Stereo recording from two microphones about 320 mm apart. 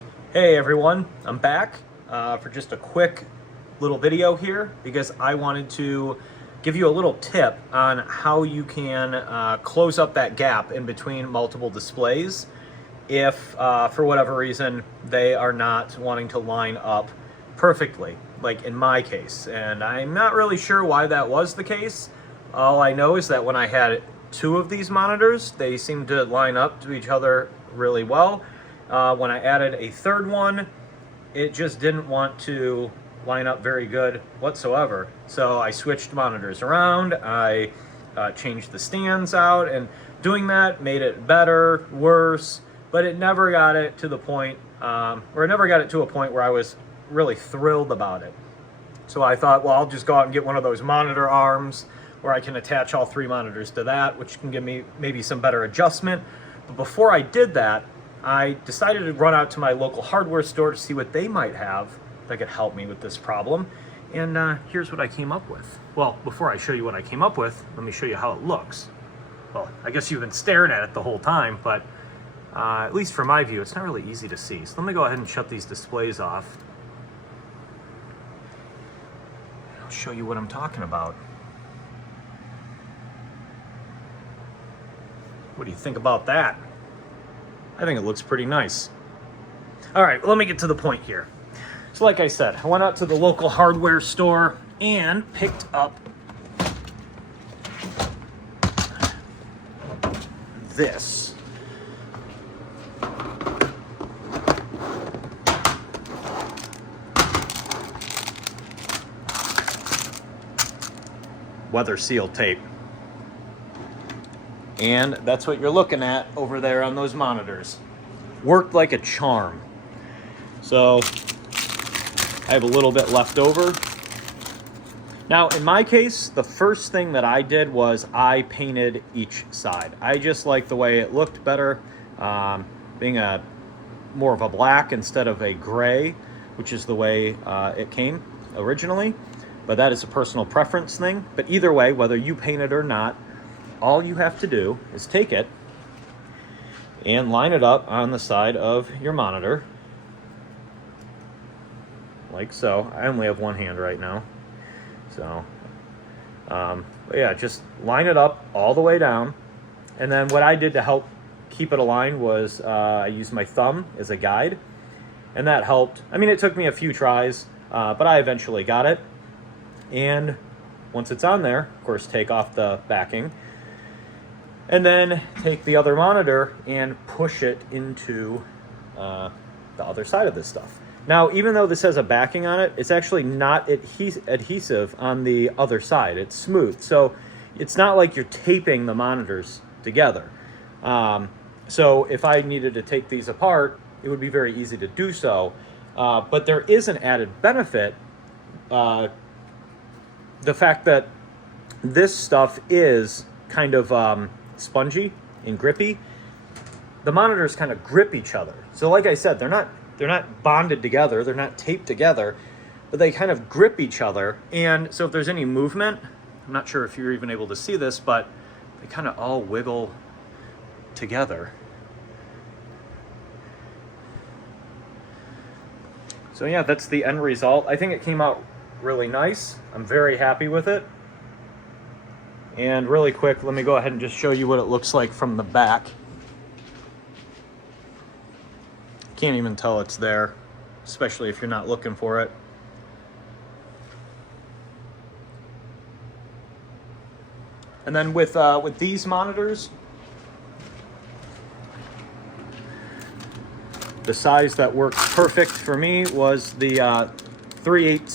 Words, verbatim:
Hey everyone, I'm back uh, for just a quick little video here because I wanted to give you a little tip on how you can uh, close up that gap in between multiple displays if uh, for whatever reason they are not wanting to line up perfectly, like in my case. And I'm not really sure why that was the case. All I know is that when I had two of these monitors, they seemed to line up to each other really well. Uh, when I added a third one, it just didn't want to line up very good whatsoever. So I switched monitors around, I uh, changed the stands out, and doing that made it better, worse, but it never got it to the point, um, or it never got it to a point where I was really thrilled about it. So I thought, well, I'll just go out and get one of those monitor arms where I can attach all three monitors to that, which can give me maybe some better adjustment. But before I did that, I decided to run out to my local hardware store to see what they might have that could help me with this problem. And uh, here's what I came up with. Well, before I show you what I came up with, let me show you how it looks. Well, I guess you've been staring at it the whole time, but uh, at least from my view, it's not really easy to see. So let me go ahead and shut these displays off. I'll show you what I'm talking about. What do you think about that? I think it looks pretty nice. All right, well, let me get to the point here. So like I said, I went out to the local hardware store and picked up this. Weather seal tape. And that's what you're looking at over there on those monitors. Worked like a charm. So I have a little bit left over. Now, in my case, the first thing that I did was I painted each side. I just liked the way it looked better, um, being a more of a black instead of a gray, which is the way uh, it came originally. But that is a personal preference thing. But either way, whether you paint it or not, all you have to do is take it and line it up on the side of your monitor, like so. I only have one hand right now, so um, but yeah, just line it up all the way down. And then what I did to help keep it aligned was uh, I used my thumb as a guide, and that helped. I mean, it took me a few tries, uh, but I eventually got it. And once it's on there, of course, take off the backing. And then take the other monitor and push it into uh, the other side of this stuff. Now, even though this has a backing on it, it's actually not adhes adhesive on the other side. It's smooth. So it's not like you're taping the monitors together. Um, so if I needed to take these apart, it would be very easy to do so. Uh, but there is an added benefit. Uh, the fact that this stuff is kind of um, spongy and grippy. The monitors kind of grip each other. So like I said, they're not they're not bonded together, they're not taped together, but they kind of grip each other. And so if there's any movement, I'm not sure if you're even able to see this, but they kind of all wiggle together. So yeah, that's the end result. I think it came out really nice. I'm very happy with it. And really quick, let me go ahead and just show you what it looks like from the back. Can't even tell it's there, especially if you're not looking for it. And then with uh, with these monitors, the size that works perfect for me was the uh, three eighths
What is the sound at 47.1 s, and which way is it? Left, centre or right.
A man's voice, centre.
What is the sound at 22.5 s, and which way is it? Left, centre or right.
Speech, centre.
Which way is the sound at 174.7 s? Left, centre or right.
Centre.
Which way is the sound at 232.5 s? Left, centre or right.
Centre.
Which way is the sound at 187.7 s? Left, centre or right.
Centre.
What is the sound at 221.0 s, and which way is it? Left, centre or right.
Speech, centre.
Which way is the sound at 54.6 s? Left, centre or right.
Centre.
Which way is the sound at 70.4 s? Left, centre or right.
Centre.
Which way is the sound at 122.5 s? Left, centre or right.
Centre.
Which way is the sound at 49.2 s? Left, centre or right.
Centre.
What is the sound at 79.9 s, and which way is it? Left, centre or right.
Speech, centre.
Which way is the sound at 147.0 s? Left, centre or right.
Centre.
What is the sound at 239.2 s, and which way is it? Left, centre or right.
Speech, centre.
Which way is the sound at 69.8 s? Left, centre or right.
Centre.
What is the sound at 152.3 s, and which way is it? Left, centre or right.
Speech, centre.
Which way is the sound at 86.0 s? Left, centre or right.
Centre.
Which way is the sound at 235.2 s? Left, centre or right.
Centre.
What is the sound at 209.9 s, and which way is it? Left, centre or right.
Speech, centre.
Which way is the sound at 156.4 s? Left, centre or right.
Centre.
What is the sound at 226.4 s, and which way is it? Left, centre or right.
Speech, centre.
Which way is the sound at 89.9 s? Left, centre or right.
Centre.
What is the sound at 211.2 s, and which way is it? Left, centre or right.
Speech, centre.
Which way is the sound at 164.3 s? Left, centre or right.
Centre.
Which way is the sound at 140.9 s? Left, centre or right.
Centre.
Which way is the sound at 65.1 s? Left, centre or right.
Centre.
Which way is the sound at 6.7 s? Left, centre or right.
Centre.